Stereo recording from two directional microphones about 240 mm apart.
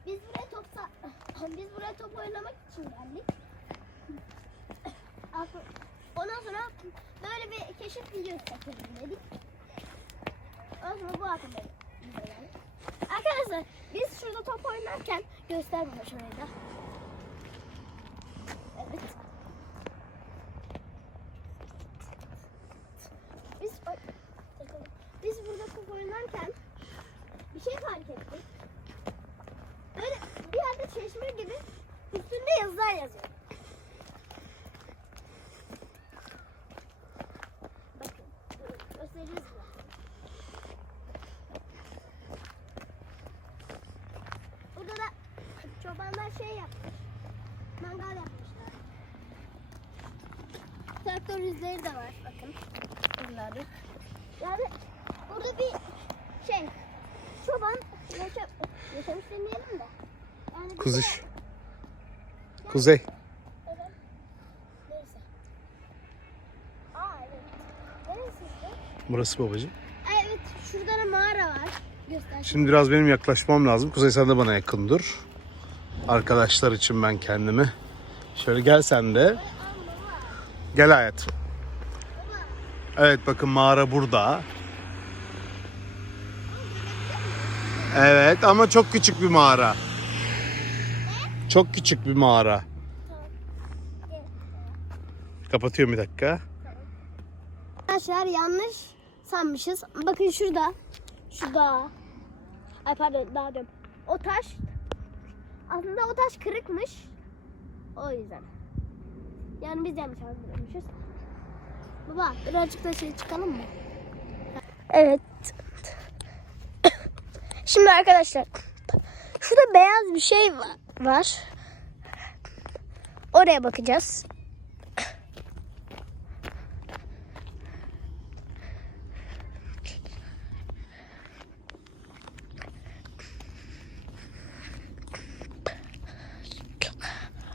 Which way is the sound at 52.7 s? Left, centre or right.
Centre.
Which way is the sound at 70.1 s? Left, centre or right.
Right.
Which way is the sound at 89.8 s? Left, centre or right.
Right.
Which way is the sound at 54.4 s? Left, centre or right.
Centre.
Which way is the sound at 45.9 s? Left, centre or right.
Centre.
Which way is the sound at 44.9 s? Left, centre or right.
Centre.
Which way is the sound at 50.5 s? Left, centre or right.
Centre.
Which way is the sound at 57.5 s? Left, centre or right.
Centre.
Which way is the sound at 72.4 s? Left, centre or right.
Centre.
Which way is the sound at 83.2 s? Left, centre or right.
Centre.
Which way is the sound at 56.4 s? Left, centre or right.
Right.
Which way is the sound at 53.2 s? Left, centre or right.
Centre.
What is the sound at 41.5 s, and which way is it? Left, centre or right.
Walk, right.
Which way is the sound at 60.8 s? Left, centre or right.
Centre.